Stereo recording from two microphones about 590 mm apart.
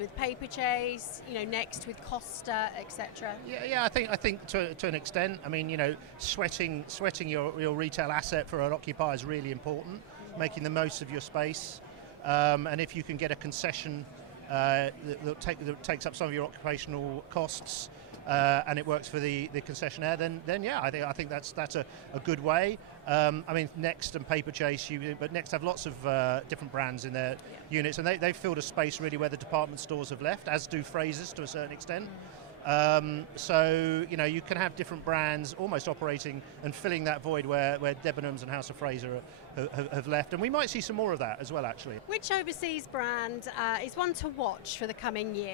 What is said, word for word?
With Paperchase, you know, next with Costa, et cetera. Yeah, yeah. I think I think to to an extent. I mean, you know, sweating sweating your your retail asset for an occupier is really important. Making the most of your space, um, and if you can get a concession uh, that, that, take, that takes up some of your occupational costs, uh, and it works for the the concessionaire, then then yeah, I think I think that's that's a, a good way. Um, I mean, Next and Paperchase, you, but Next have lots of uh, different brands in their yeah. units, and they, they've filled a space really where the department stores have left, as do Frasers to a certain extent. Um, so, you know, you can have different brands almost operating and filling that void where, where Debenhams and House of Fraser are, have, have left, and we might see some more of that as well, actually. Which overseas brand uh, is one to watch for the coming year?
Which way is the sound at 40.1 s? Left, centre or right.
Right.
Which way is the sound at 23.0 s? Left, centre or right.
Right.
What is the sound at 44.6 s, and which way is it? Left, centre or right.
Speech, left.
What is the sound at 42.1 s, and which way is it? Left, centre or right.
Speech, left.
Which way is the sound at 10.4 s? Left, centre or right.
Right.